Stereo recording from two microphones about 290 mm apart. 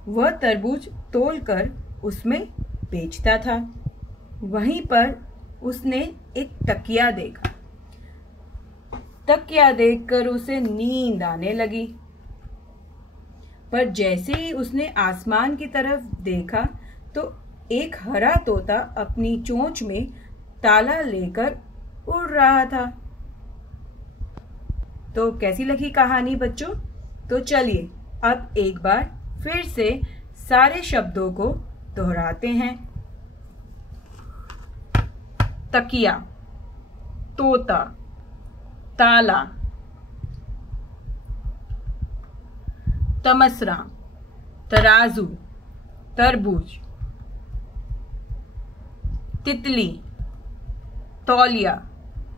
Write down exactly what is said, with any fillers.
वह तरबूज तोलकर उसमें बेचता था। वहीं पर उसने एक तकिया देखा। तकिया देखकर उसे नींद आने लगी, पर जैसे ही उसने आसमान की तरफ देखा तो एक हरा तोता अपनी चोंच में ताला लेकर उड़ रहा था। तो कैसी लगी कहानी बच्चों? तो चलिए अब एक बार फिर से सारे शब्दों को दोहराते हैं। तकिया, तोता, ताला, तमसरा, तराजू, तरबूज, तितली, तौलिया,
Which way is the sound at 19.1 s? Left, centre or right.
Centre.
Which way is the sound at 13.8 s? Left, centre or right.
Centre.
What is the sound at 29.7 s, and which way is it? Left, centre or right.
A woman's voice, centre.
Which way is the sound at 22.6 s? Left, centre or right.
Centre.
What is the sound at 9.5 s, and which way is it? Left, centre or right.
A woman's voice, centre.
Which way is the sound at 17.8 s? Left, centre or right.
Right.